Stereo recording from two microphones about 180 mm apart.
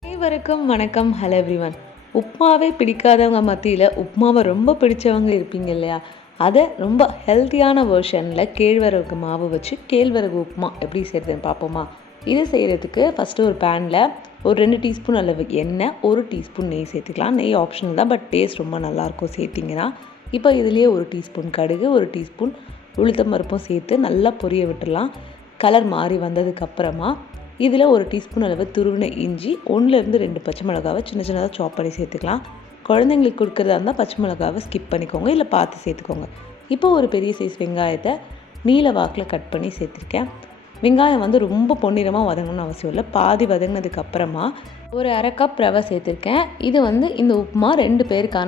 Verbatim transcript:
அனைவருக்கும் வணக்கம். Hello everyone. உப்மாவே பிடிக்காதவங்க மத்தியில் உப்மாவை ரொம்ப பிடிச்சவங்க இருப்பீங்க இல்லையா? அதை ரொம்ப ஹெல்த்தியான வெர்ஷனில் கேழ்வரகு மாவு வச்சு கேழ்வரகு உப்புமா எப்படி செய்கிறதுன்னு பார்ப்போமா? இது செய்கிறதுக்கு ஃபஸ்ட்டு ஒரு பேனில் ஒரு ரெண்டு டீஸ்பூன் அளவு எண்ணெய், ஒரு டீஸ்பூன் நெய் சேர்த்துக்கலாம். நெய் ஆப்ஷனல் தான், பட் டேஸ்ட் ரொம்ப நல்லாயிருக்கும் சேர்த்திங்கன்னா. இப்போ இதுலேயே ஒரு டீஸ்பூன் கடுகு, ஒரு டீஸ்பூன் உளுத்தம் பருப்பும் சேர்த்து நல்லா பொரிய விட்டுடலாம். கலர் மாறி வந்ததுக்கப்புறமா இதில் ஒரு டீஸ்பூன் அளவு துருவின இஞ்சி, ஒன்றுலேருந்து ரெண்டு பச்சை மிளகாவை சின்ன சின்னதாக சாப் பண்ணி சேர்த்துக்கலாம். குழந்தைங்களுக்கு கொடுக்குறதா இருந்தால் பச்சை மிளகாவை ஸ்கிப் பண்ணிக்கோங்க, இல்லை பார்த்து சேர்த்துக்கோங்க. இப்போ ஒரு பெரிய சைஸ் வெங்காயத்தை நீல வாக்கில் கட் பண்ணி சேர்த்துருக்கேன். வெங்காயம் வந்து ரொம்ப பொன்னிறமாக வதங்கணும்னு அவசியம் இல்லை. பாதி வதங்கினதுக்கப்புறமா ஒரு அரை கப் ரவை சேர்த்துருக்கேன். இது வந்து இந்த உப்புமா ரெண்டு பேருக்கான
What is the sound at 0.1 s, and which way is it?
A woman's voice, 35° left (ahead or behind).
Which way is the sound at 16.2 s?
30° left (ahead or behind).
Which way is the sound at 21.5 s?
30° left (ahead or behind).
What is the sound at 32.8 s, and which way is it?
A woman's voice, 30° left (ahead or behind).